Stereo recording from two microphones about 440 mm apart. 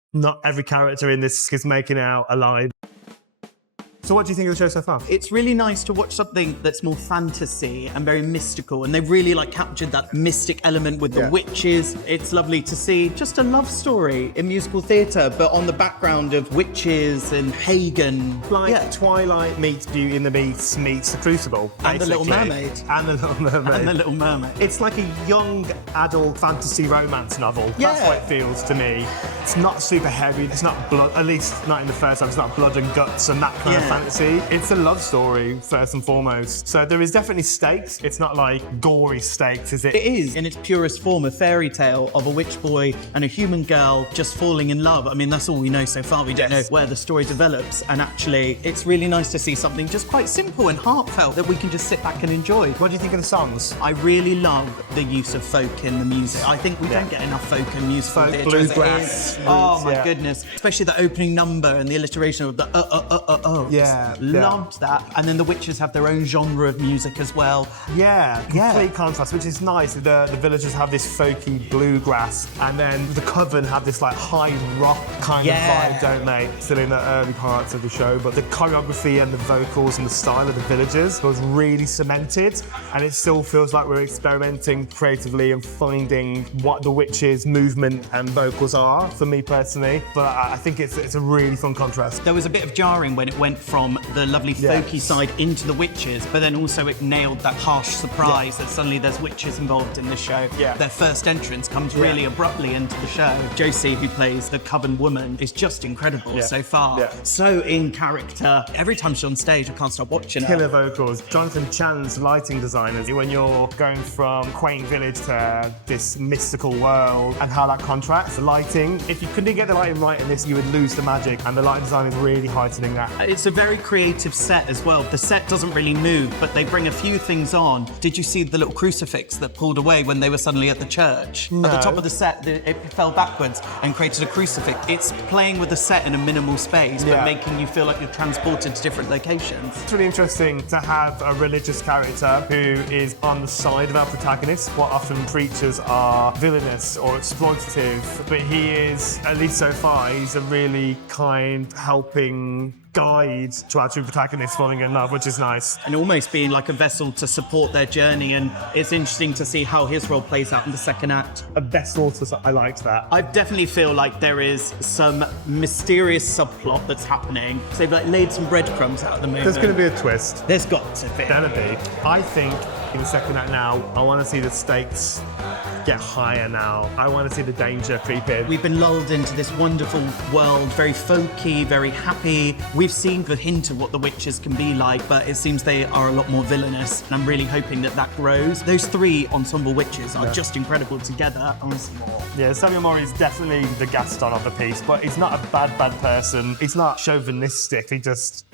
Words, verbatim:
not every character in this is making it out alive. So what do you think of the show so far? It's really nice to watch something that's more fantasy and very mystical, and they've really like captured that mystic element with the yeah. witches. It's lovely to see just a love story in musical theatre, but on the background of witches and pagan. Like yeah. Twilight meets Beauty and the Beast meets The Crucible. And basically. The Little Mermaid. And The Little Mermaid. And The Little Mermaid. It's like a young adult fantasy romance novel. Yeah. That's what it feels to me. It's not super heavy, it's not blood, at least not in the first time, it's not blood and guts and that kind yeah. of fantasy. It's a love story, first and foremost. So there is definitely stakes. It's not like gory stakes, is it? It is, in its purest form, a fairy tale of a witch boy and a human girl just falling in love. I mean, that's all we know so far. We don't yes. know where the story develops. And actually, it's really nice to see something just quite simple and heartfelt that we can just sit back and enjoy. What do you think of the songs? I really love the use of folk in the music. I think we yeah. don't get enough folk in musical folk, bluegrass. Oh, my yeah. goodness. Especially the opening number and the alliteration of the uh, uh, uh, uh, uh. Yeah. Loved yeah. that. And then the witches have their own genre of music as well. Yeah, complete yeah. contrast, which is nice. The, the villagers have this folky bluegrass, and then the coven have this like high rock kind yeah. of vibe, don't they? Still in the early parts of the show, but the choreography and the vocals and the style of the villagers was really cemented, and it still feels like we're experimenting creatively and finding what the witches' movement and vocals are, for me personally. But I, I think it's, it's a really fun contrast. There was a bit of jarring when it went from the lovely folky yes. side into the witches, but then also it nailed that harsh surprise yeah. that suddenly there's witches involved in the show. Yeah. Their first entrance comes yeah. really abruptly into the show. Josie, who plays the coven woman, is just incredible yeah. so far. Yeah. So in character. Every time she's on stage, I can't stop watching her. Killer vocals. Jonathan Chan's lighting designers. When you're going from quaint village to this mystical world and how that contrasts, the lighting. If you couldn't get the lighting right in this, you would lose the magic, and the lighting design is really heightening that. It's a very creative set as well. The set doesn't really move, but they bring a few things on. Did you see the little crucifix that pulled away when they were suddenly at the church? No. At the top of the set, it fell backwards and created a crucifix. It's playing with the set in a minimal space, yeah. but making you feel like you're transported to different locations. It's really interesting to have a religious character who is on the side of our protagonist. What often preachers are villainous or exploitative, but he is, at least so far, he's a really kind, helping guide to our two protagonists falling in love, which is nice. And almost being like a vessel to support their journey, and it's interesting to see how his role plays out in the second act. A vessel to... I liked that. I definitely feel like there is some mysterious subplot that's happening. So they've like laid some breadcrumbs out at the moment. There's going to be a twist. There's got to be. There'll be. I think in the second act now, I want to see the stakes get higher now. I want to see the danger creep in. We've been lulled into this wonderful world, very folky, very happy. We've seen the hint of what the witches can be like, but it seems they are a lot more villainous, and I'm really hoping that that grows. Those three ensemble witches are yeah. just incredible together. I want to see more. Yeah, Samuel Mori is definitely the Gaston of the piece, but he's not a bad, bad person. He's not chauvinistic. He just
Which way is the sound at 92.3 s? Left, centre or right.
Left.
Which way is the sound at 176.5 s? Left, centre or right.
Right.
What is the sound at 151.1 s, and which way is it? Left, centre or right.
Speech, right.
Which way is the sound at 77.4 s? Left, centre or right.
Right.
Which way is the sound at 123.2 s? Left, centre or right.
Left.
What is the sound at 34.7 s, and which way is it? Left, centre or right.
Speech, right.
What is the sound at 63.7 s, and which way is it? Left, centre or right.
A man's voice, right.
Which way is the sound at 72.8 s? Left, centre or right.
Right.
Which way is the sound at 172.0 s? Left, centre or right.
Right.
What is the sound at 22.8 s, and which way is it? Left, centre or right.
Speech, right.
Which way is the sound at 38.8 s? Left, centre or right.
Right.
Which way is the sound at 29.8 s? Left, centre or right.
Right.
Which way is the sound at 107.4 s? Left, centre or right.
Left.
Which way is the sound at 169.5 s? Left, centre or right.
Right.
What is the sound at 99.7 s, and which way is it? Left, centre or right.
Speech, left.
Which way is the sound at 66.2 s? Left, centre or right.
Left.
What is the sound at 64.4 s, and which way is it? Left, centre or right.
A man's voice, left.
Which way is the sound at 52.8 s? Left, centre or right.
Right.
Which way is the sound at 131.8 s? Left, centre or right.
Left.